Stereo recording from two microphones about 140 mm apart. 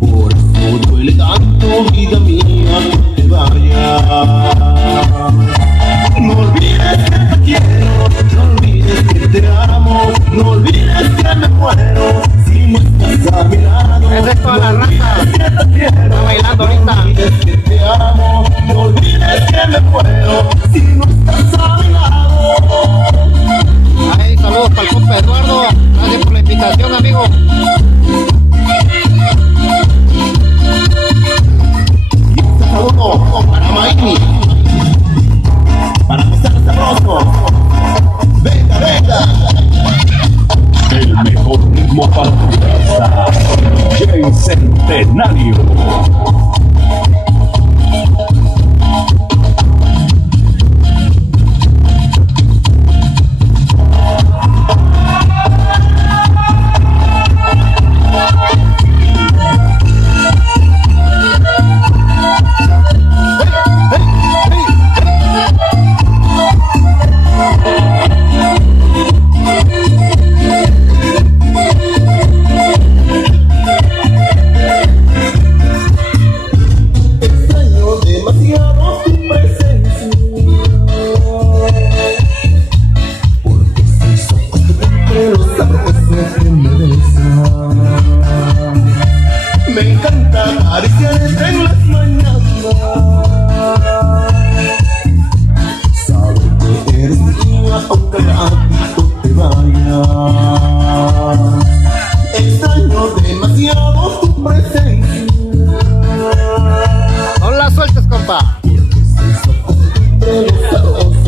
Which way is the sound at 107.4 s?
20° left (ahead or behind).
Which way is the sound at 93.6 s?
25° right (ahead or behind).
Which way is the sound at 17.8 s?
10° right (ahead or behind).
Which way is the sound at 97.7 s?
15° right (ahead or behind).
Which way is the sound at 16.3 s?
25° left (ahead or behind).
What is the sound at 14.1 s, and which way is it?
Music, 15° left (ahead or behind).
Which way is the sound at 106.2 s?
5° right (ahead or behind).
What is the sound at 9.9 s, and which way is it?
Music, centre (ahead or behind).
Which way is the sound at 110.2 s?
30° right (ahead or behind).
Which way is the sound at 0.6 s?
Centre (ahead or behind).